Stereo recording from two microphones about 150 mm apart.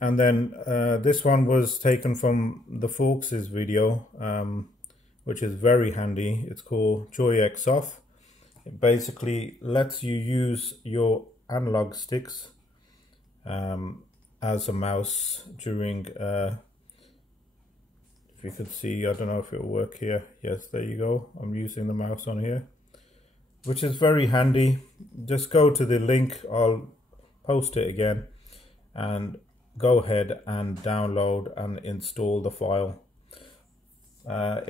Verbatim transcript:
And then uh, this one was taken from the Fawkes' video, um, which is very handy. It's called Joy-X Off. It basically lets you use your analog sticks um, as a mouse during, uh, if you could see, I don't know if it'll work here. Yes, there you go. I'm using the mouse on here, which is very handy. Just go to the link, I'll post it again, and go ahead and download and install the file. Uh,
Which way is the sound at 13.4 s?
45° left (ahead or behind).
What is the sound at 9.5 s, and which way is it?
Speech, 40° left (ahead or behind).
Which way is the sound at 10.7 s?
40° left (ahead or behind).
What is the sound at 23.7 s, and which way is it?
Speech, 40° left (ahead or behind).